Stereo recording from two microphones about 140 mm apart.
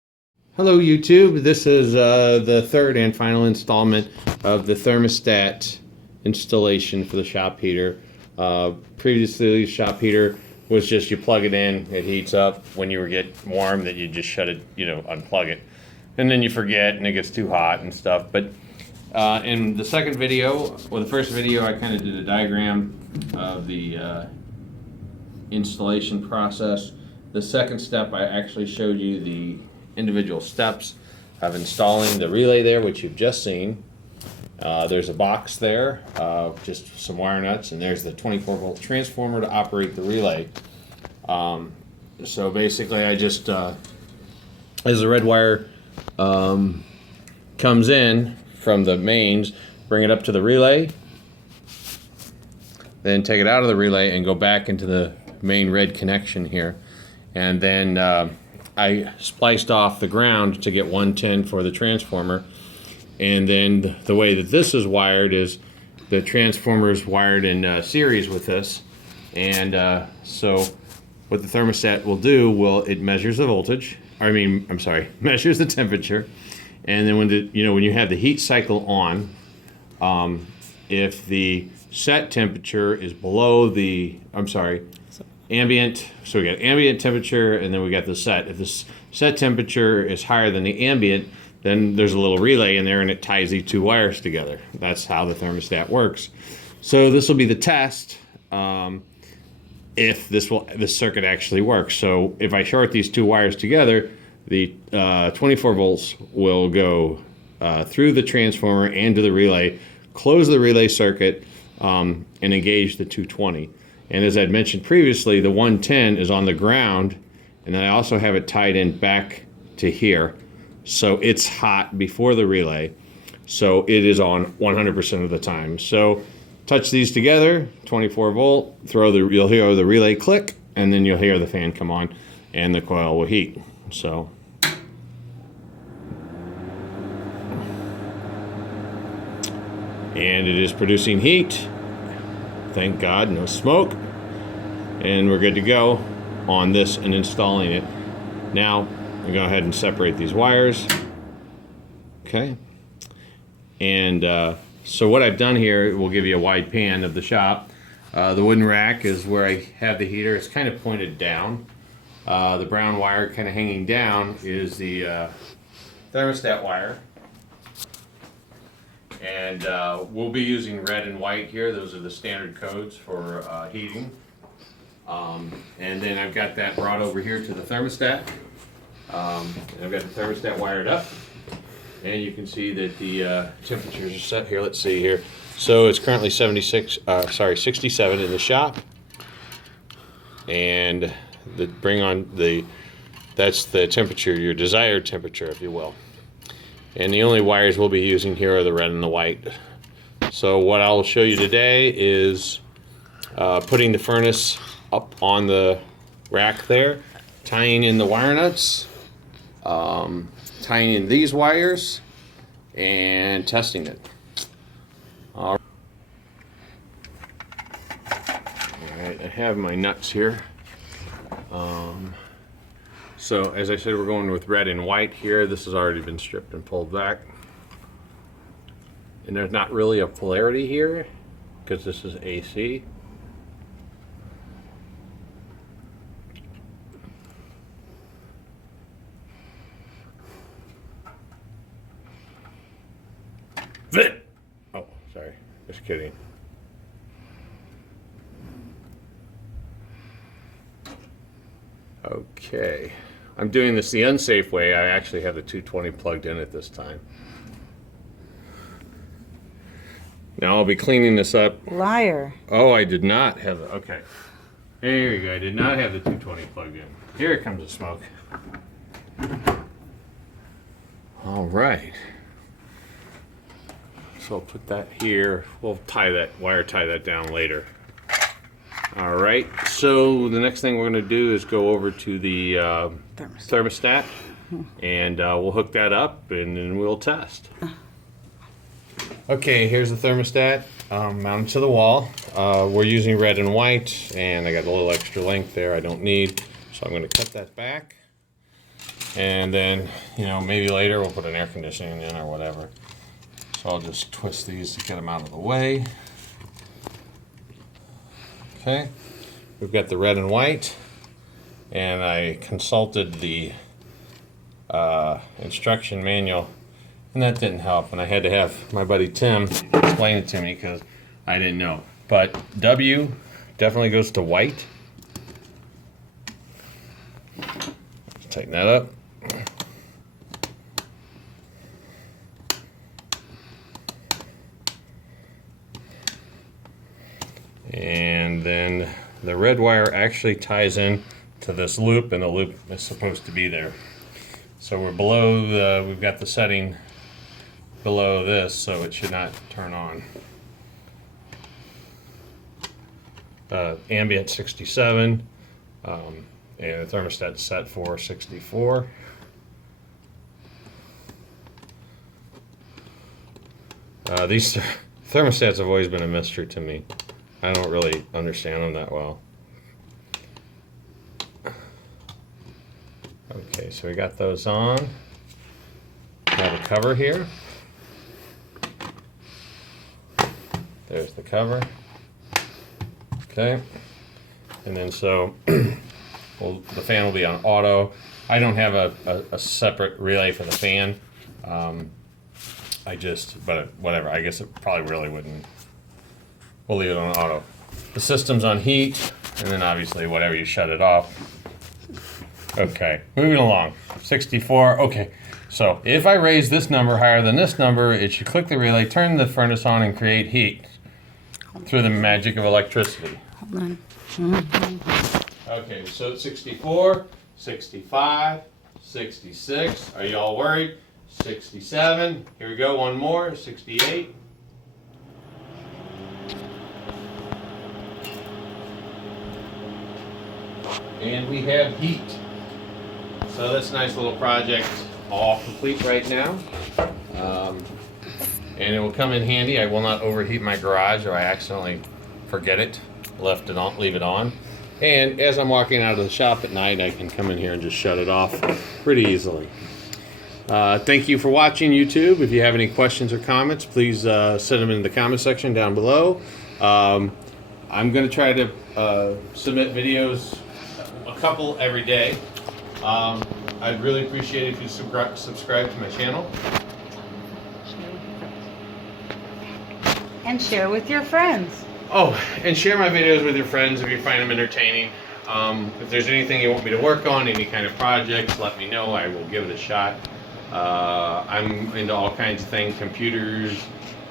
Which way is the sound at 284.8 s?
55° right (ahead or behind).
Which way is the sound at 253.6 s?
45° right (ahead or behind).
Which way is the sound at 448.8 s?
70° left (ahead or behind).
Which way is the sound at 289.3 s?
90° right.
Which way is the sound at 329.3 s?
60° right (ahead or behind).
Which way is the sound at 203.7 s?
45° right (ahead or behind).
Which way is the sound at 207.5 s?
65° right (ahead or behind).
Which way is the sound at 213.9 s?
35° right (ahead or behind).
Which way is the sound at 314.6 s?
60° right (ahead or behind).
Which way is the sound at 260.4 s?
90° right.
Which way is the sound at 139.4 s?
60° left (ahead or behind).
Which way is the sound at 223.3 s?
65° right (ahead or behind).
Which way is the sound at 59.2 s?
45° left (ahead or behind).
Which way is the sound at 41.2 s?
30° left (ahead or behind).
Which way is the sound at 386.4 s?
90° right.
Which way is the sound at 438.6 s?
5° left (ahead or behind).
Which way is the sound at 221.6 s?
15° right (ahead or behind).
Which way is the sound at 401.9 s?
20° right (ahead or behind).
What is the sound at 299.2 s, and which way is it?
Speech, 55° right (ahead or behind).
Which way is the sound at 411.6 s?
90° right.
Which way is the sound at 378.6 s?
15° right (ahead or behind).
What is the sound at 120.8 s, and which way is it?
Speech, 75° left (ahead or behind).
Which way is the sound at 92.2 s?
60° left (ahead or behind).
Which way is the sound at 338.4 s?
90° right.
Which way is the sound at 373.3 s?
90° right.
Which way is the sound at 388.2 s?
85° right.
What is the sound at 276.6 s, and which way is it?
Speech, 55° right (ahead or behind).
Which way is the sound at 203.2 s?
45° right (ahead or behind).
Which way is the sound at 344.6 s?
90° right.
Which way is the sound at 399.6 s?
80° right.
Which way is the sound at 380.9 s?
90° right.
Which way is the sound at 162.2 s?
75° left (ahead or behind).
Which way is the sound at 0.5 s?
90° left.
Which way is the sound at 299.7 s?
50° right (ahead or behind).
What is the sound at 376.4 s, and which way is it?
Coin, 80° right.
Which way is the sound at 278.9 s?
65° right (ahead or behind).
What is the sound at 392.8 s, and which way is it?
Speech, 65° right (ahead or behind).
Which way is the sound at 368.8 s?
90° right.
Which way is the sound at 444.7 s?
60° left (ahead or behind).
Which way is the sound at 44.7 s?
55° left (ahead or behind).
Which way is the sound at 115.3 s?
85° left.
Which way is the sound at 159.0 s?
90° left.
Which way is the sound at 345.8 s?
85° right.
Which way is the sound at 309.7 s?
65° right (ahead or behind).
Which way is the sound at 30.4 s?
25° left (ahead or behind).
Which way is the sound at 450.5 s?
70° left (ahead or behind).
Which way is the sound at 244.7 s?
55° right (ahead or behind).